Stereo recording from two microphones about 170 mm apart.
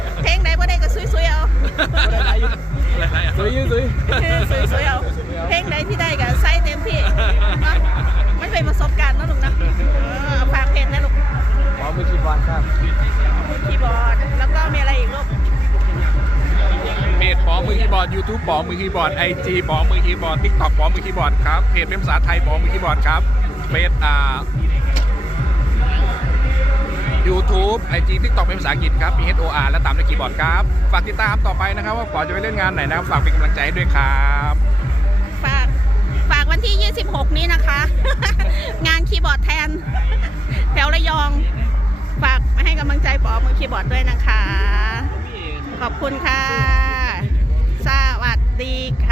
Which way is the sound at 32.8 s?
5° left (ahead or behind).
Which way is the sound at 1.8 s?
35° left (ahead or behind).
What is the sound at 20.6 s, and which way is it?
Speech, 20° left (ahead or behind).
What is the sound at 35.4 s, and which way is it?
Music, 15° right (ahead or behind).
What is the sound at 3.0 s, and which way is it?
Speech, 30° left (ahead or behind).